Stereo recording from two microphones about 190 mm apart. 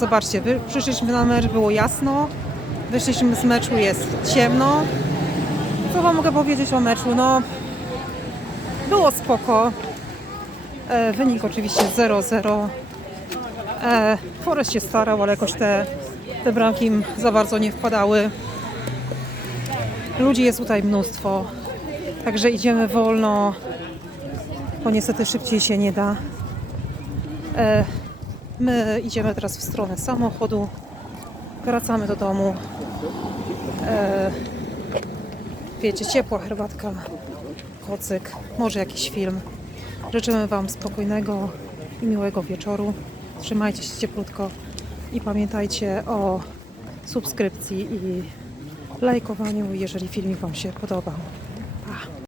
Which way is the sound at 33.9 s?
5° right (ahead or behind).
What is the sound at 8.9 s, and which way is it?
Speech, 10° right (ahead or behind).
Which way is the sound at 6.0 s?
10° right (ahead or behind).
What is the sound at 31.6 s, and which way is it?
Speech, 10° right (ahead or behind).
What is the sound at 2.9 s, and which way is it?
Speech, centre (ahead or behind).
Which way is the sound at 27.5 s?
5° right (ahead or behind).